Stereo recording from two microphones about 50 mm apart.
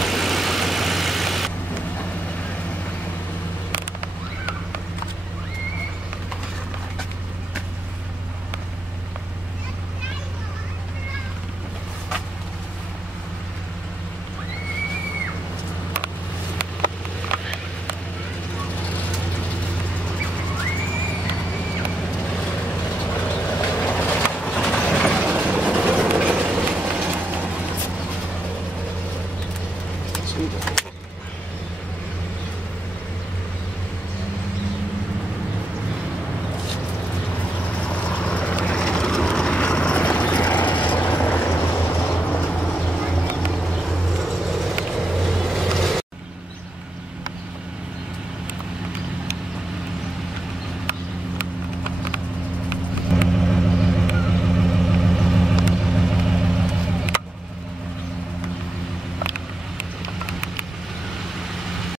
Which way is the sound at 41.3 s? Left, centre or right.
Left.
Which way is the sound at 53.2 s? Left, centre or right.
Centre.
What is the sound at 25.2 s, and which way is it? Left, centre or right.
Train, centre.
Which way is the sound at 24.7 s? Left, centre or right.
Centre.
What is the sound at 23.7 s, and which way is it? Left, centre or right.
Vehicle, left.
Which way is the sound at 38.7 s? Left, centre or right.
Centre.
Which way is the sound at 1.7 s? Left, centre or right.
Left.